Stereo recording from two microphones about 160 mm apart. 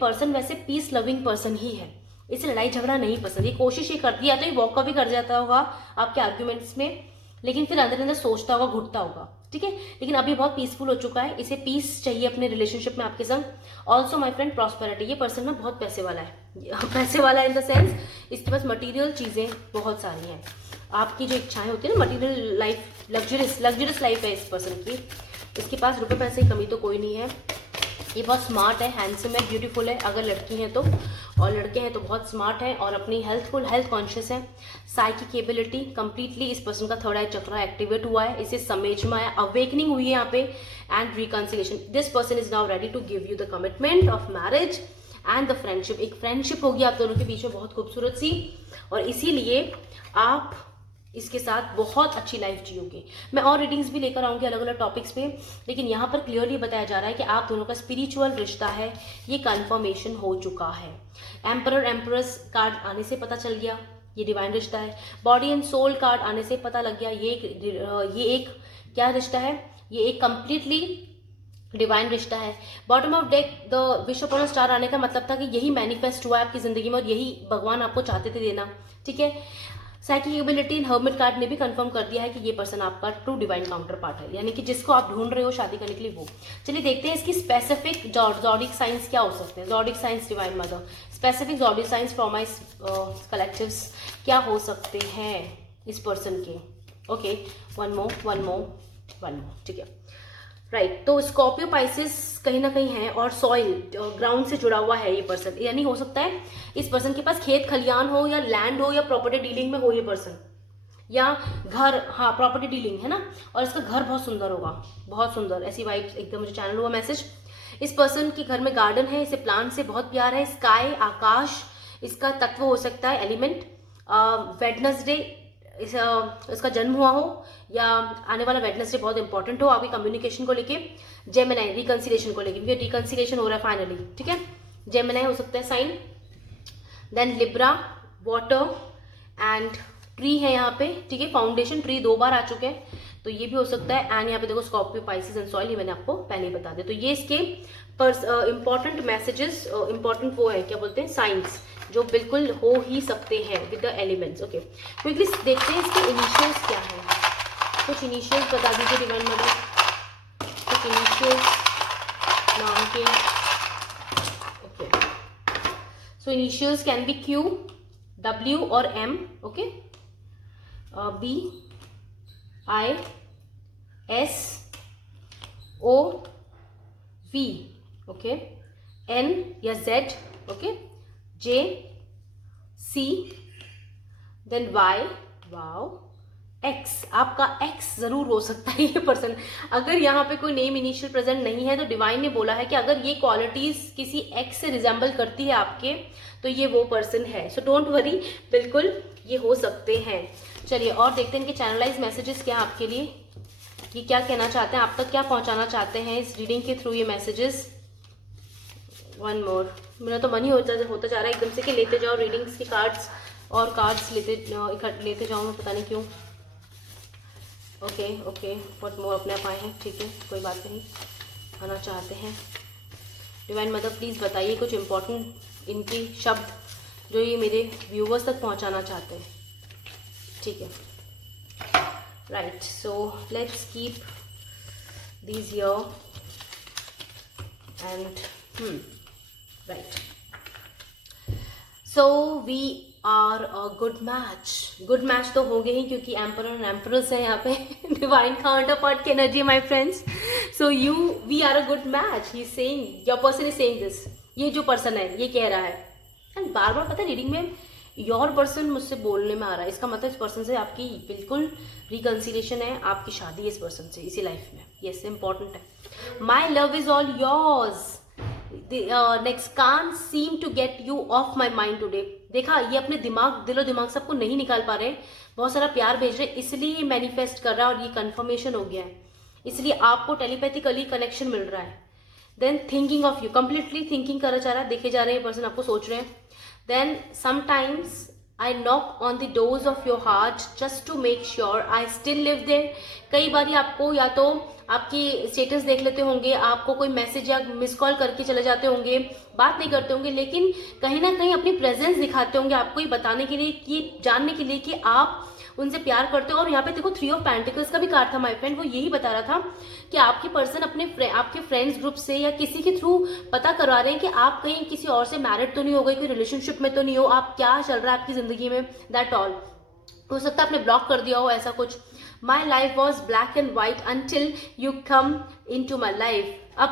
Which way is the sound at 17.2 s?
20° left (ahead or behind).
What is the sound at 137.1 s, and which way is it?
A woman's voice, 25° left (ahead or behind).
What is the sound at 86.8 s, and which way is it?
A woman's voice, 40° left (ahead or behind).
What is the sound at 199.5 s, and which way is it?
A woman's voice, 10° left (ahead or behind).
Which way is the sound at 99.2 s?
30° left (ahead or behind).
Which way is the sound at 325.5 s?
25° left (ahead or behind).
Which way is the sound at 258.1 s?
30° left (ahead or behind).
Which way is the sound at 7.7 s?
30° left (ahead or behind).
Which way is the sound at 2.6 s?
30° left (ahead or behind).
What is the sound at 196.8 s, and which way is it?
A woman's voice, 10° left (ahead or behind).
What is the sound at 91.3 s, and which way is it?
A woman's voice, 35° left (ahead or behind).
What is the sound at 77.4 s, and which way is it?
A woman's voice, 35° left (ahead or behind).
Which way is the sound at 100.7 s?
15° left (ahead or behind).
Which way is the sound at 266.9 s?
30° left (ahead or behind).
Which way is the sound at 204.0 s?
35° left (ahead or behind).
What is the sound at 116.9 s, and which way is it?
A woman's voice, 30° left (ahead or behind).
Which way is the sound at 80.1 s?
30° left (ahead or behind).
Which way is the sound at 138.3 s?
15° left (ahead or behind).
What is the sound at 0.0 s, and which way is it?
A woman's voice, 35° left (ahead or behind).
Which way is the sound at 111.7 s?
35° left (ahead or behind).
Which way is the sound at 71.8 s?
35° left (ahead or behind).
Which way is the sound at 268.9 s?
30° left (ahead or behind).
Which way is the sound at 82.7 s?
30° left (ahead or behind).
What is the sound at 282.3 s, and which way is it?
A woman's voice, 30° left (ahead or behind).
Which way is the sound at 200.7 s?
35° left (ahead or behind).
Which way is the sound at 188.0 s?
30° left (ahead or behind).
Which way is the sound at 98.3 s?
15° left (ahead or behind).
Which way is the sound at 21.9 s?
30° left (ahead or behind).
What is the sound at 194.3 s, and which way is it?
A woman's voice, 25° left (ahead or behind).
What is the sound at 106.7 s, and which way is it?
A woman's voice, 35° left (ahead or behind).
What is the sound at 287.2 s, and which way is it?
A woman's voice, 25° left (ahead or behind).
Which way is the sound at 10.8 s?
35° left (ahead or behind).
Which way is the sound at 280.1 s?
35° left (ahead or behind).